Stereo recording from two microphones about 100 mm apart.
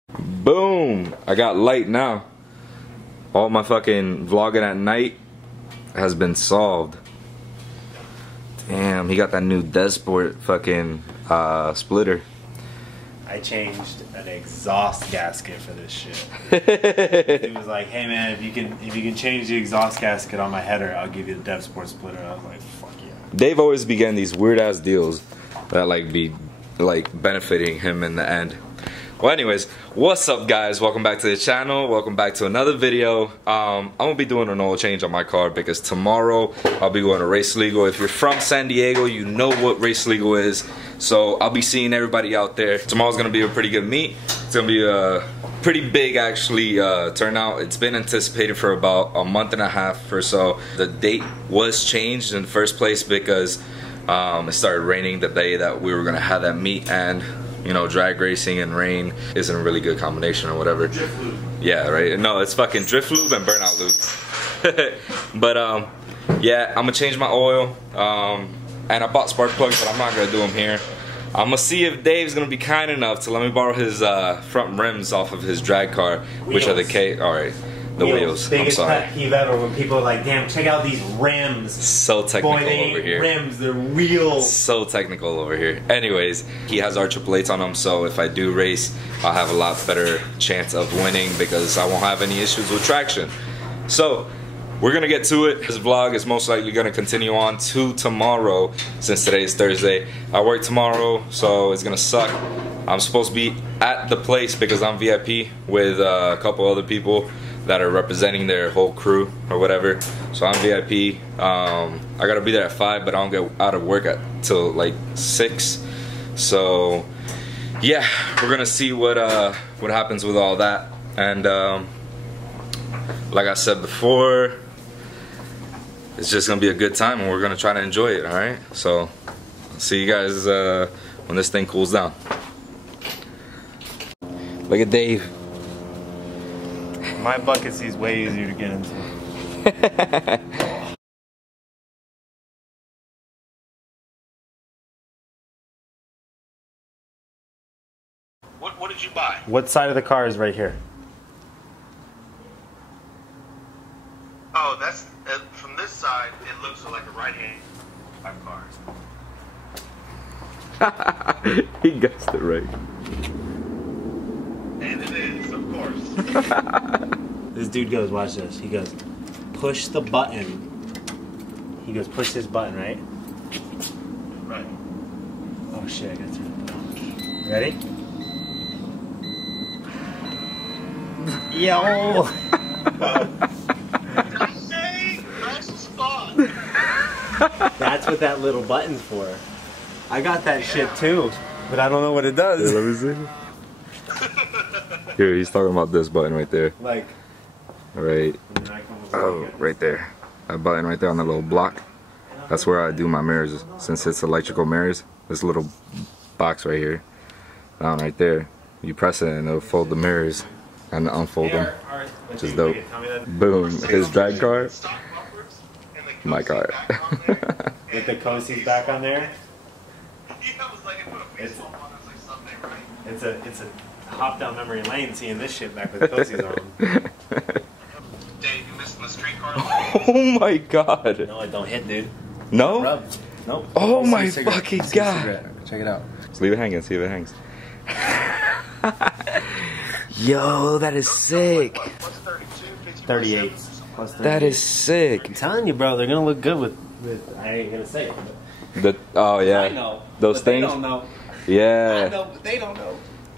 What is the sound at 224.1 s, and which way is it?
Speech, centre (ahead or behind).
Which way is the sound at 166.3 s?
Centre (ahead or behind).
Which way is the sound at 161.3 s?
15° left (ahead or behind).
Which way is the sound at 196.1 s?
20° left (ahead or behind).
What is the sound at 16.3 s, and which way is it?
Speech, 15° left (ahead or behind).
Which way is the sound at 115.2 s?
Centre (ahead or behind).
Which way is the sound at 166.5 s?
15° left (ahead or behind).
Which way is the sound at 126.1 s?
Centre (ahead or behind).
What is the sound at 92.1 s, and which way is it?
Speech, centre (ahead or behind).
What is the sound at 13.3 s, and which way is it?
Speech, 35° right (ahead or behind).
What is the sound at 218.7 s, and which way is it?
Speech, 45° right (ahead or behind).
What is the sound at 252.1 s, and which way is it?
A man's voice, 5° right (ahead or behind).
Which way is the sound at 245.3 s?
30° left (ahead or behind).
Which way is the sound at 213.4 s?
Centre (ahead or behind).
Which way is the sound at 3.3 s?
10° left (ahead or behind).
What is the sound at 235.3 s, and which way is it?
Speech, 40° left (ahead or behind).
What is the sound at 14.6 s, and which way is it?
A man's voice, 10° right (ahead or behind).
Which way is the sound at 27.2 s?
15° left (ahead or behind).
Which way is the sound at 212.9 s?
15° right (ahead or behind).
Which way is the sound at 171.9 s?
5° left (ahead or behind).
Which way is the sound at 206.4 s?
Centre (ahead or behind).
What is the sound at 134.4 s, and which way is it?
Speech, 10° left (ahead or behind).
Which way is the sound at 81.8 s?
Centre (ahead or behind).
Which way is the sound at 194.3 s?
75° left (ahead or behind).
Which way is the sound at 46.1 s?
Centre (ahead or behind).